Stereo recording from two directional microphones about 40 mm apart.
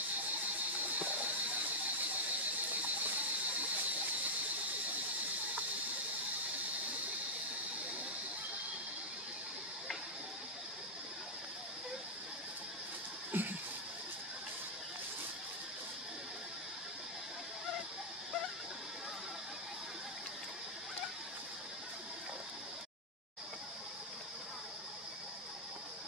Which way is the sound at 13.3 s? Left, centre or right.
Right.